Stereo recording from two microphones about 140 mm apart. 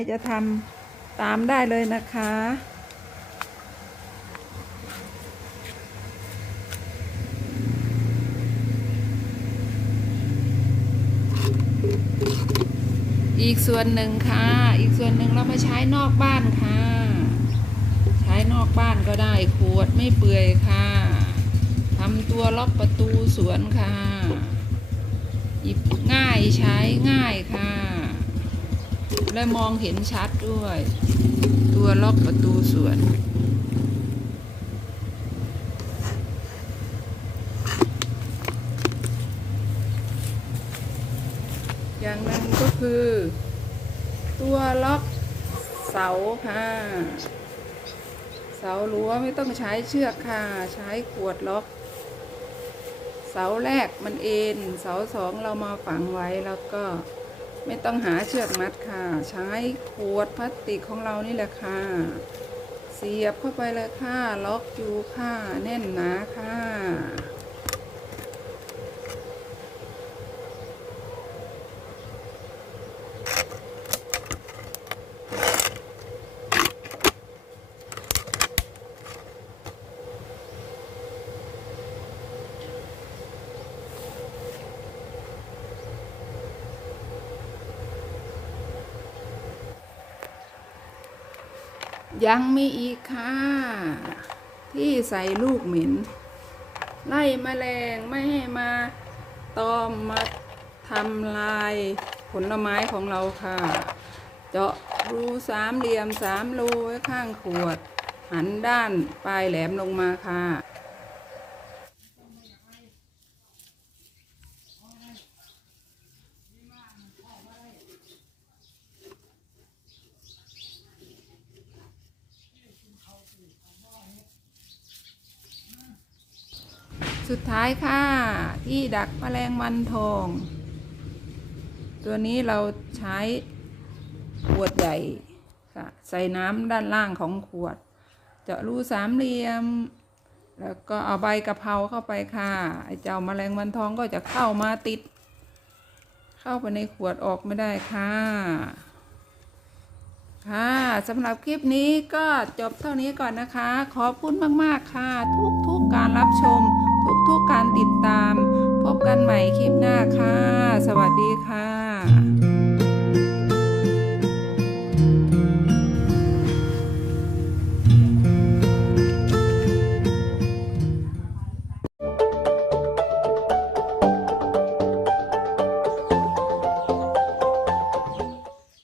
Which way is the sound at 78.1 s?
30° right (ahead or behind).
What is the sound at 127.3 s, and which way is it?
Speech, centre (ahead or behind).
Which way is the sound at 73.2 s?
20° right (ahead or behind).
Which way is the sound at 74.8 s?
25° right (ahead or behind).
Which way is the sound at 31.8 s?
Centre (ahead or behind).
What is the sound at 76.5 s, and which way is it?
Keys jangling, 10° right (ahead or behind).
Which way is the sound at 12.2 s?
40° right (ahead or behind).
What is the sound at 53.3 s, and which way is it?
Speech, centre (ahead or behind).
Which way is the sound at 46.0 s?
Centre (ahead or behind).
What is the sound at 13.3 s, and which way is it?
Speech, centre (ahead or behind).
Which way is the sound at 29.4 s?
Centre (ahead or behind).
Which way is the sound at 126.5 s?
5° right (ahead or behind).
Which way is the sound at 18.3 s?
Centre (ahead or behind).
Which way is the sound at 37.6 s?
15° right (ahead or behind).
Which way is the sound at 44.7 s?
Centre (ahead or behind).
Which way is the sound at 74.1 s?
10° right (ahead or behind).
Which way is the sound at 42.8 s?
Centre (ahead or behind).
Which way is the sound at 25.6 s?
Centre (ahead or behind).